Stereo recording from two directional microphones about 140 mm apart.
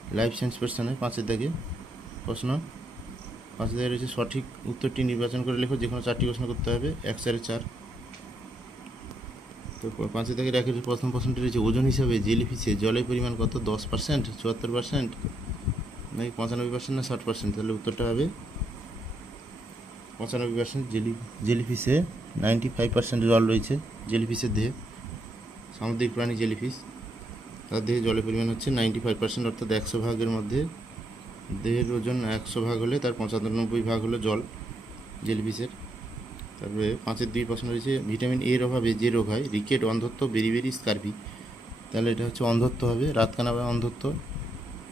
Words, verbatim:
Life science পার্সনে পাঁচের দাগে প্রশ্ন পাঁচের দাগে রয়েছে সঠিক উত্তরটি নির্বাচন করে লেখো। যে কোনো চারটি প্রশ্ন করতে হবে, এক চারে চার। তো পাঁচের দাগের একের প্রথম প্রশ্নটি রয়েছে ওজন হিসাবে জেলিফিশে জলের পরিমাণ কত? দশ পার্সেন্ট, চুয়াত্তর পার্সেন্ট, নাকি পঁচানব্বই পার্সেন্ট, না ষাট পার্সেন্ট? তাহলে উত্তরটা হবে পঁচানব্বই percent. Jelly জেলিফিশে ninety five percent জল রয়েছে জেলিফিশের দেহে। সামুদ্রিক প্রাণী জেলিফিশ, তার দেহে জলের পরিমাণ হচ্ছে নাইনটি ফাইভ পার্সেন্ট, অর্থাৎ একশো ভাগের মধ্যে দেহের ওজন একশো ভাগ হলে তার পঁচানব্বই ভাগ হলো জল জেলিফিশের। তারপরে পাঁচের দুই প্রশ্ন রয়েছে ভিটামিন এর অভাবে যে রোগ হয়, রিকেট, অন্ধত্ব, বেরিবেরি, স্কারভি। তাহলে এটা হচ্ছে অন্ধত্ব হবে, রাতকানা বা অন্ধত্ব।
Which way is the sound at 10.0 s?
5° right (ahead or behind).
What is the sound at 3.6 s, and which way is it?
Speech, 5° right (ahead or behind).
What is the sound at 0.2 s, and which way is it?
Speech, 5° right (ahead or behind).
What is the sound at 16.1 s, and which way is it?
Speech, 5° left (ahead or behind).